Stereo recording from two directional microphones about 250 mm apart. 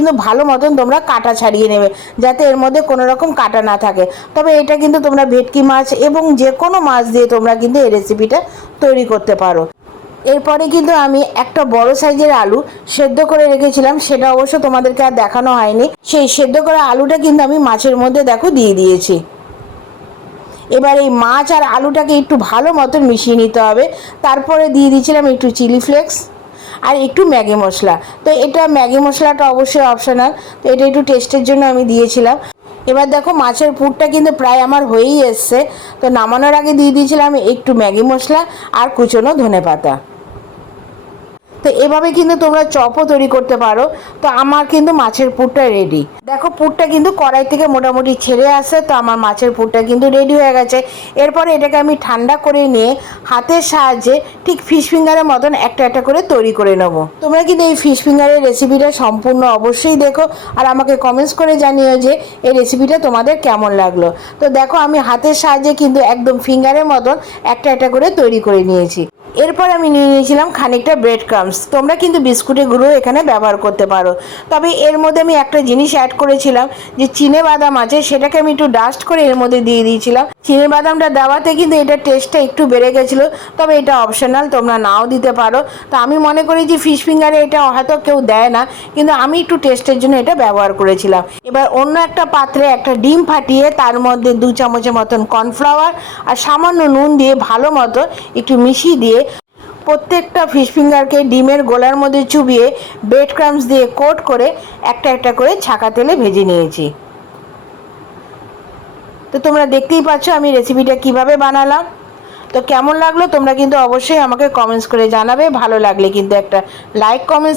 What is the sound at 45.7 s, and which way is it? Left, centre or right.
A woman's voice, left.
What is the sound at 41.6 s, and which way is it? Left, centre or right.
A woman's voice, centre.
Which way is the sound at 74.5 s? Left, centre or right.
Centre.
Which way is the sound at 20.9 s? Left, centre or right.
Centre.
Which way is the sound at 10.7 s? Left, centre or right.
Centre.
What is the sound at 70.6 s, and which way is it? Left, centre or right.
A woman's voice, centre.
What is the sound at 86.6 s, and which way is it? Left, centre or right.
A woman's voice, centre.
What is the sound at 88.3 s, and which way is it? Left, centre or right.
A woman's voice, centre.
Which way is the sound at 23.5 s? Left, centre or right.
Centre.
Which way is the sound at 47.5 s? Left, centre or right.
Centre.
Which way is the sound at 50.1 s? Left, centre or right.
Centre.